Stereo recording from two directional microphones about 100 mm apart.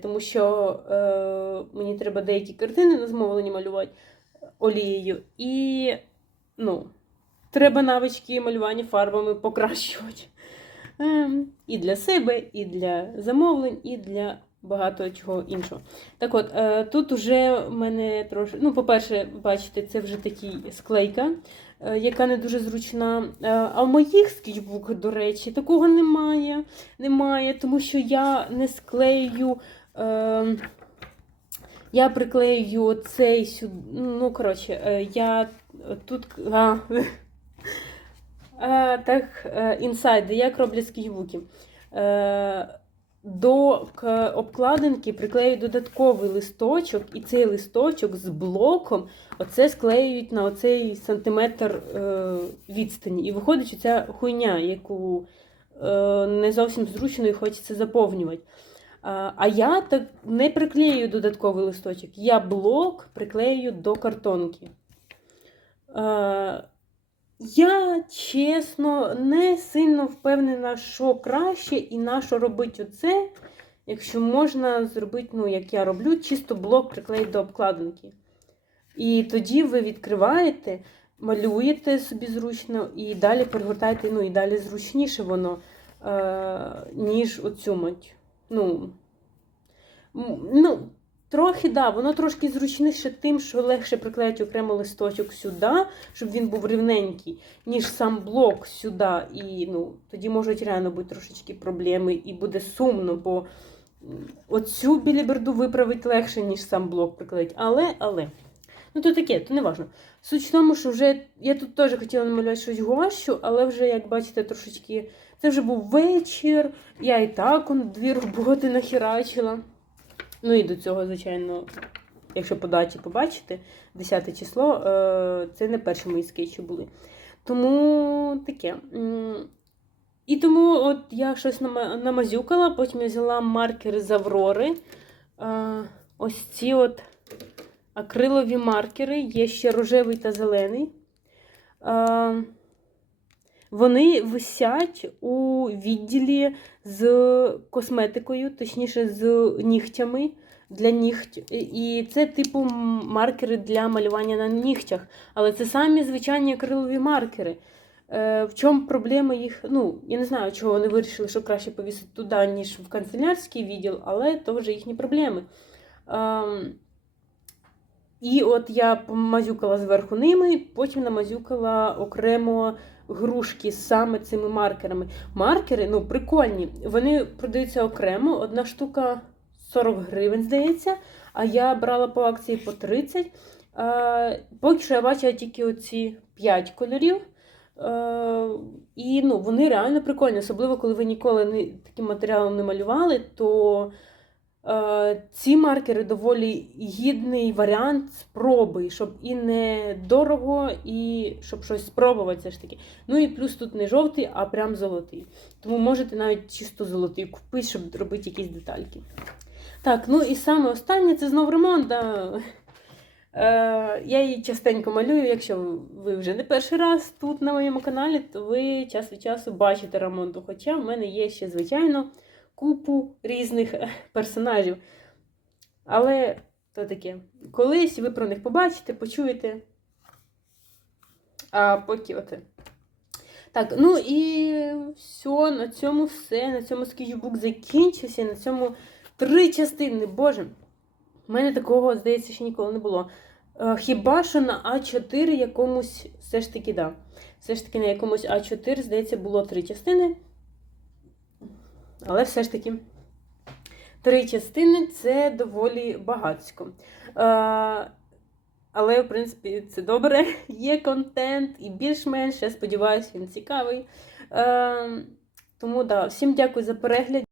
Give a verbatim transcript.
тому що е, мені треба деякі картини на замовлення малювати олією. І, ну, треба навички малювання фарбами покращувати. Е, і для себе, і для замовлень, і для багато чого іншого. Так от, е, тут вже в мене трошки, ну, по-перше, бачите, це вже такий склейка, е, яка не дуже зручна. Е, а в моїх скетчбуках, до речі, такого немає. Немає, тому що я не склею, е, я приклею цей сюди, ну, коротше, е, я тут, а, а, так, е, інсайди, як роблять скетчбуки. Е, До обкладинки приклеюють додатковий листочок, і цей листочок з блоком оце склеюють на оцей сантиметр е, відстані. І виходить оця хуйня, яку е, не зовсім зручно і хочеться заповнювати. А, а я так не приклею додатковий листочок, я блок приклею до картонки. Е, Я, чесно, не сильно впевнена, що краще і на що робити оце, якщо можна зробити, ну, як я роблю, чисто блок приклеїти до обкладинки. І тоді ви відкриваєте, малюєте собі зручно і далі перегортаєте, ну, і далі зручніше воно, е, ніж оцю мать. Ну, ну, трохи, да, воно трошки зручніше тим, що легше приклеїти окремо листочок сюди, щоб він був рівненький, ніж сам блок сюди. І, ну, тоді можуть реально бути трошечки проблеми і буде сумно, бо оцю біліберду виправити легше, ніж сам блок приклеїти. Але, але, ну то таке, то не важно. Суть в тому, що вже, я тут теж хотіла намалювати щось гуашю, але вже, як бачите, трошечки, це вже був вечір, я і так он, дві роботи нахерачила. Ну і до цього, звичайно, якщо по даті побачите, десяте число, це не перші мої скетчі були. Тому таке. І тому от я щось намазюкала, потім я взяла маркери з Аврори. Ось ці от акрилові маркери, є ще рожевий та зелений. Вони висять у відділі з косметикою, точніше з нігтями для нігть. І це типу маркери для малювання на нігтях. Але це самі звичайні акрилові маркери. Е, в чому проблема їх? Ну, я не знаю, чого вони вирішили, що краще повісити туди, ніж в канцелярський відділ, але то вже їхні проблеми. Е, і от я помазюкала зверху ними, потім намазюкала окремо грушки з саме цими маркерами. Маркери, ну, прикольні. Вони продаються окремо. Одна штука сорок гривень, здається. А я брала по акції по тридцять. А, поки що я бачила тільки оці п'ять кольорів. А, і, ну, вони реально прикольні. Особливо, коли ви ніколи не, таким матеріалом не малювали, то а, ці маркери доволі гідний варіант спроби, щоб і не дорого, і щоб щось спробувати все ж таки. Ну і плюс тут не жовтий, а прям золотий. Тому можете навіть чисто золотий купити, щоб робити якісь детальки. Так, ну і саме останнє, це знов Ремонда. Е, я її частенько малюю, якщо ви вже не перший раз тут на моєму каналі, то ви час від часу бачите Ремонду. Хоча в мене є ще, звичайно, купу різних персонажів. Але то таке. Колись ви про них побачите, почуєте. А поки оце. Так, ну і все, на цьому все. На цьому скетчбук закінчився. На цьому три частини. Боже, в мене такого, здається, ще ніколи не було. Хіба що на а чотири якомусь, все ж таки, да. Все ж таки на якомусь а чотири, здається, було три частини. Але все ж таки, три частини – це доволі багатсько. Але, в принципі, це добре. Є контент і більш-менш, я сподіваюся, він цікавий. Тому, да, всім дякую за перегляд.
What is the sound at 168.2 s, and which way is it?
Speech, 30° left (ahead or behind).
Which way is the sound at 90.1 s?
40° left (ahead or behind).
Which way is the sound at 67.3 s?
75° left (ahead or behind).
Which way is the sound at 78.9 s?
35° left (ahead or behind).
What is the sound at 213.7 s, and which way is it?
Speech, 25° left (ahead or behind).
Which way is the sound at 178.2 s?
40° left (ahead or behind).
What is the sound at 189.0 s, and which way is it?
A woman's voice, 65° left (ahead or behind).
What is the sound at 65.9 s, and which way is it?
Speech, 50° left (ahead or behind).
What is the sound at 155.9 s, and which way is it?
A woman's voice, 15° left (ahead or behind).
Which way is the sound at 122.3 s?
35° left (ahead or behind).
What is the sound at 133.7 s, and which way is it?
Speech, 10° left (ahead or behind).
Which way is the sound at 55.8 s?
50° left (ahead or behind).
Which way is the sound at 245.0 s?
40° left (ahead or behind).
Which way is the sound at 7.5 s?
35° left (ahead or behind).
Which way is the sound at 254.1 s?
40° left (ahead or behind).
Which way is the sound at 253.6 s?
15° left (ahead or behind).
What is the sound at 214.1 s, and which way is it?
Speech, 15° left (ahead or behind).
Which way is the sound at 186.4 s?
35° left (ahead or behind).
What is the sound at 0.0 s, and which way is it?
Speech, 45° left (ahead or behind).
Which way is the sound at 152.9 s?
25° left (ahead or behind).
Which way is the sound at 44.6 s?
40° left (ahead or behind).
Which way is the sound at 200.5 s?
40° left (ahead or behind).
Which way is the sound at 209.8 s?
45° left (ahead or behind).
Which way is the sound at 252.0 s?
35° left (ahead or behind).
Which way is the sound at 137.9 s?
10° left (ahead or behind).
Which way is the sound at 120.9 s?
80° left.